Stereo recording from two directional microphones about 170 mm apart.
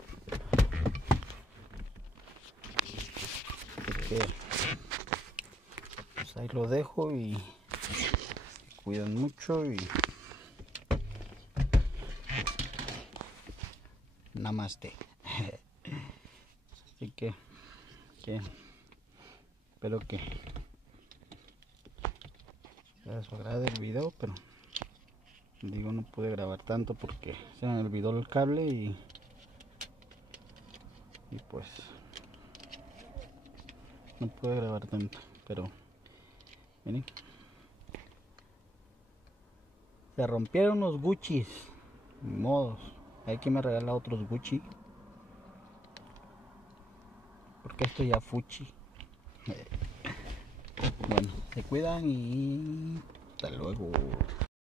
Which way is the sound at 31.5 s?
20° right (ahead or behind).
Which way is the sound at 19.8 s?
20° right (ahead or behind).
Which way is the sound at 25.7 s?
20° right (ahead or behind).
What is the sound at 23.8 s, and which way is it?
Speech, 25° right (ahead or behind).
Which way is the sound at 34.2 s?
15° right (ahead or behind).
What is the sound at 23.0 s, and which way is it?
Speech, 5° right (ahead or behind).